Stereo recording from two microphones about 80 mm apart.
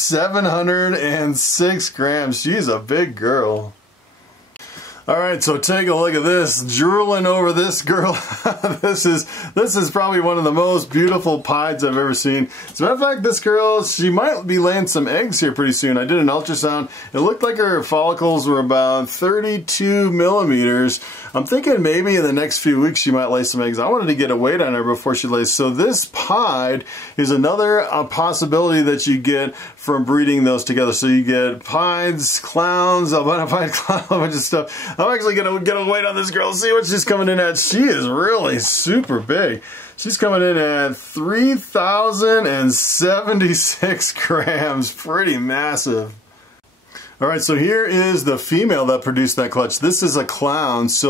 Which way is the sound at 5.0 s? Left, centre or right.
Left.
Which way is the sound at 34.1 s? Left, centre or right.
Left.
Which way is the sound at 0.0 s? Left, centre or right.
Left.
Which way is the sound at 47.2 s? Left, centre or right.
Left.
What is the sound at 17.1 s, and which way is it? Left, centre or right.
Speech, left.